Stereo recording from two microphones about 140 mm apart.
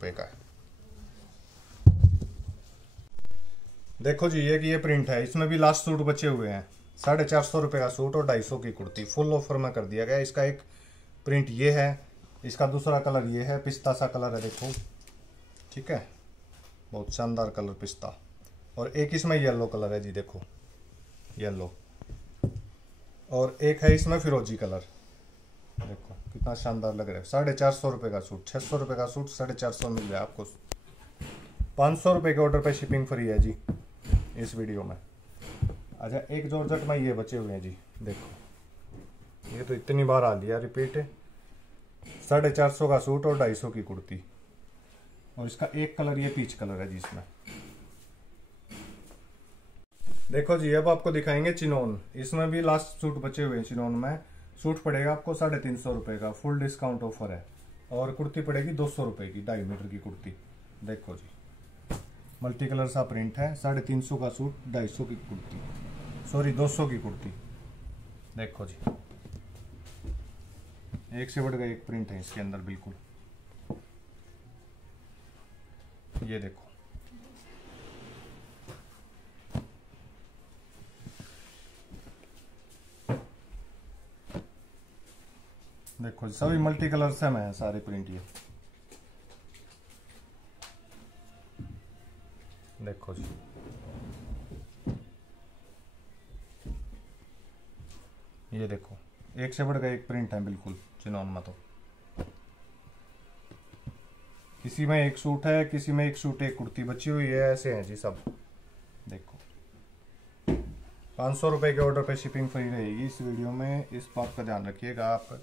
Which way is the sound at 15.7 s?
5° left (ahead or behind).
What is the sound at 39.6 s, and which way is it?
Speech, 15° right (ahead or behind).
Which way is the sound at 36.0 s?
20° left (ahead or behind).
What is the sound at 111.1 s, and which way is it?
Speech, 5° left (ahead or behind).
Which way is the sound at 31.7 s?
Centre (ahead or behind).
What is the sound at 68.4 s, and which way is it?
Speech, 5° right (ahead or behind).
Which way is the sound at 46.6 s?
10° left (ahead or behind).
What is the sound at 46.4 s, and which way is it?
Speech, 25° left (ahead or behind).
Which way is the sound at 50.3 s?
5° left (ahead or behind).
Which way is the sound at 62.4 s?
25° right (ahead or behind).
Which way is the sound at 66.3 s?
20° right (ahead or behind).